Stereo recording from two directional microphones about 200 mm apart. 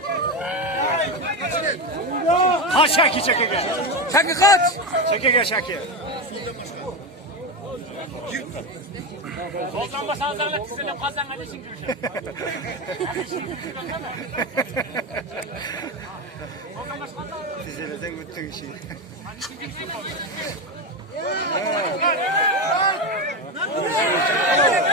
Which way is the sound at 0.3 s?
5° right (ahead or behind).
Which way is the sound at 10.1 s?
25° right (ahead or behind).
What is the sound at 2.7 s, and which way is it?
Speech, 25° left (ahead or behind).